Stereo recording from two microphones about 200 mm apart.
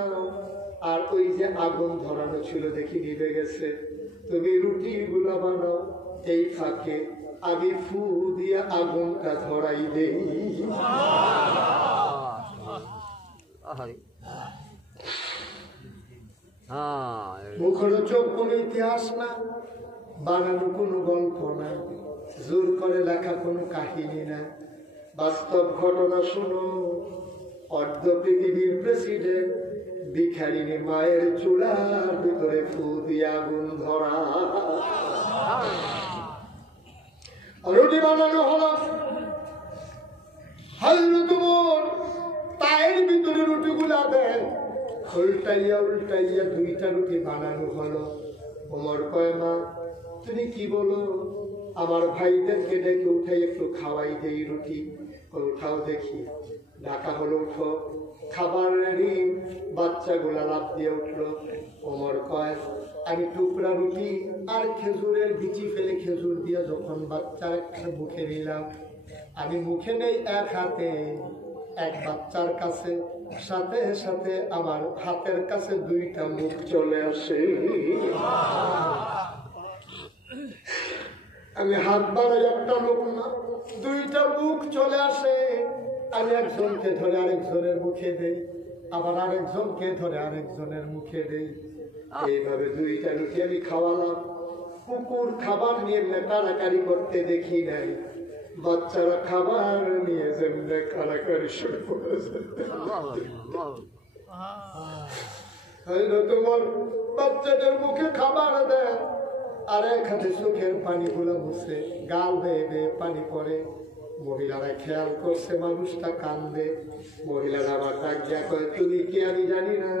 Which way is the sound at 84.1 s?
5° right (ahead or behind).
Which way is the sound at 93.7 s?
25° left (ahead or behind).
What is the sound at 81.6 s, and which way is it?
Speech, 25° left (ahead or behind).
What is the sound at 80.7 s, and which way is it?
Gasp, 25° left (ahead or behind).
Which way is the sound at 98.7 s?
25° left (ahead or behind).